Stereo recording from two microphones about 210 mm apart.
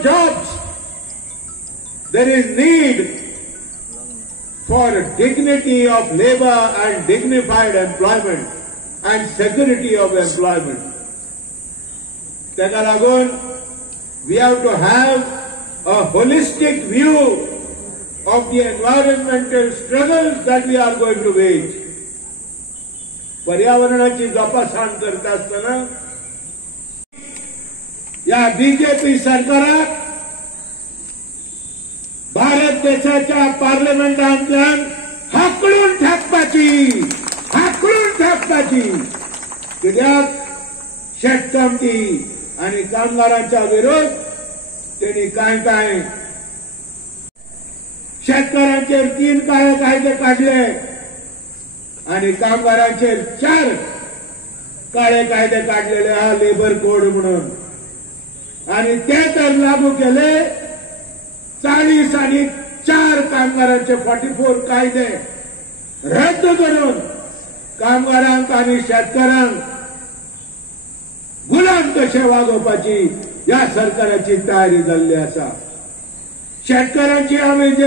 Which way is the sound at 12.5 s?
55° left (ahead or behind).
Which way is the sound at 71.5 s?
55° left (ahead or behind).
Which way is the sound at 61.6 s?
55° left (ahead or behind).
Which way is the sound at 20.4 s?
55° left (ahead or behind).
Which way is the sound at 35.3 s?
55° left (ahead or behind).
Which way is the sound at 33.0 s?
55° left (ahead or behind).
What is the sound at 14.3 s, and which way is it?
A man's voice, 55° left (ahead or behind).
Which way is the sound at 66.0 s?
55° left (ahead or behind).